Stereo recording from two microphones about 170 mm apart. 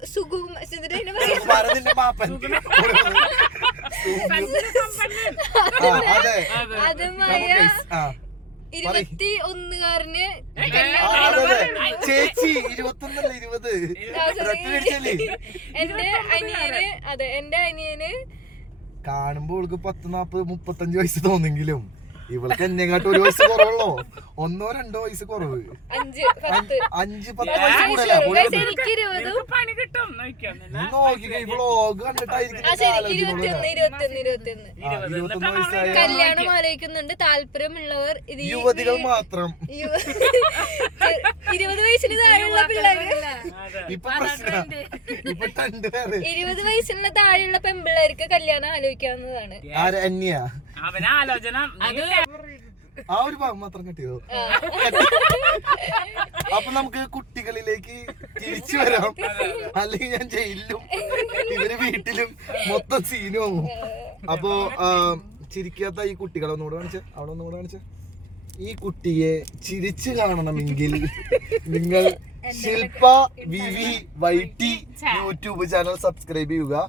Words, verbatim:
സുഖവും അതുമായ ഇരുപത്തി ഒന്നുകാരന് ചേച്ചി ഇരുപത്തൊന്നല്ല ഇരുപത് എന്റെ അനിയന് അതെ എന്റെ അനിയന് കാണുമ്പോ ഇവൾക്ക് പത്ത് നാപ്പത് മുപ്പത്തഞ്ച് വയസ്സ് തോന്നെങ്കിലും ഇവൾക്ക് എന്നെങ്ങാട്ട് ഒരു വയസ്സ് കുറവുള്ളോ ഒന്നോ രണ്ടോ വയസ്സ് കുറവ് അഞ്ച് പത്ത് വയസ്സ് കൂടല്ല പണി കിട്ടും നോക്കി വ്ളോഗ് കണ്ടിട്ടായിരിക്കും കല്യാണം ആലോചിക്കുന്നുണ്ട് താല്പര്യമുള്ളവർ യുവതികൾ മാത്രം ഇരുപത് വയസ്സിന് താഴെയുള്ള പിള്ളേര് ഇരുപത് വയസ്സിന് താഴെയുള്ള പെൺപിള്ളേർക്ക് കല്യാണം ആലോചിക്കാവുന്നതാണ് അവനാലോചന ആ ഒരു ഭാഗം മാത്രം കിട്ടിയോ അപ്പൊ നമുക്ക് കുട്ടികളിലേക്ക് തിരിച്ചു വരാം അല്ലെങ്കിൽ ഞാൻ ജയിലിലും ഇവര് വീട്ടിലും മൊത്തം സീനും ആവും. അപ്പൊ ചിരിക്കാത്ത ഈ കുട്ടികളെ ഒന്നുകൂടെ കാണിച്ച അവിടെ ഒന്നുകൂടെ കാണിച്ച ഈ കുട്ടിയെ ചിരിച്ചു കാണണമെങ്കിൽ നിങ്ങൾ ശില്പ വിവി Y T YouTube channel subscribe ചെയ്യുക.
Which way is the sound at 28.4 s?
35° left (ahead or behind).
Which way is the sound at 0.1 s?
45° left (ahead or behind).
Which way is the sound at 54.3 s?
55° left (ahead or behind).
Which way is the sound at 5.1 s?
50° left (ahead or behind).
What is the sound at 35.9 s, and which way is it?
A woman's voice, 55° left (ahead or behind).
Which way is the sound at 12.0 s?
5° right (ahead or behind).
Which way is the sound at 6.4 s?
55° left (ahead or behind).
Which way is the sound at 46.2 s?
55° left (ahead or behind).